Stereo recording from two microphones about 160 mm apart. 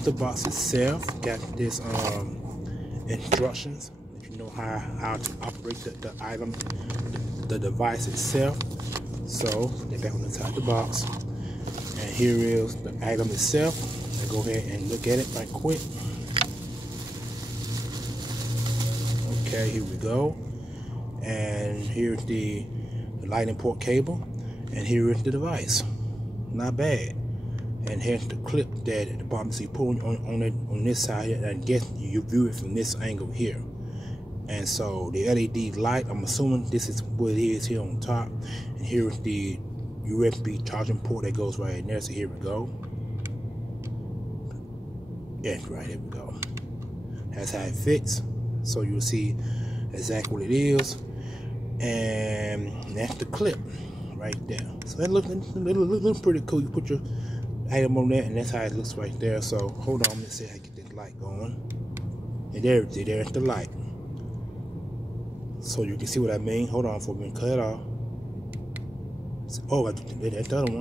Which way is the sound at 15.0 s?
Centre (ahead or behind).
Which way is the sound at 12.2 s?
10° right (ahead or behind).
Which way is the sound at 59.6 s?
15° right (ahead or behind).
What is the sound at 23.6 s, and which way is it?
Speech, centre (ahead or behind).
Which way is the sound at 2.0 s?
20° right (ahead or behind).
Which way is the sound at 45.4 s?
Centre (ahead or behind).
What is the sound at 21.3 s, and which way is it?
Mantra, centre (ahead or behind).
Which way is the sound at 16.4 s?
35° right (ahead or behind).